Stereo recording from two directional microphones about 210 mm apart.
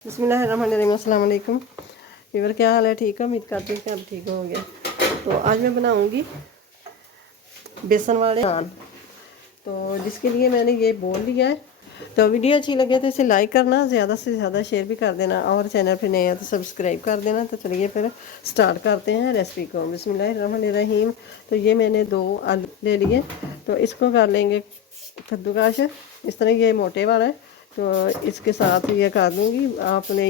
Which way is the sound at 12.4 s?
25° left (ahead or behind).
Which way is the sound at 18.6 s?
55° left (ahead or behind).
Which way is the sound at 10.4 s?
50° left (ahead or behind).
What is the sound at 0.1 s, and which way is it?
Speech, 10° right (ahead or behind).